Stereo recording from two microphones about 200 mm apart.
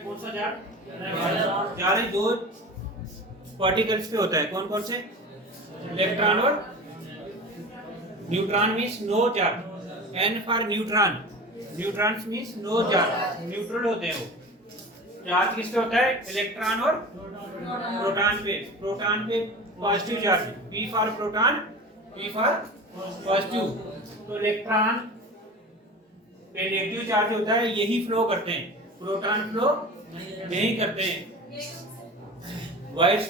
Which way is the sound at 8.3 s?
35° right (ahead or behind).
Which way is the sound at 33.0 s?
25° right (ahead or behind).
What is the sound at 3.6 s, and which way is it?
A man's voice, 25° right (ahead or behind).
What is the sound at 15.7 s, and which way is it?
A man's voice, centre (ahead or behind).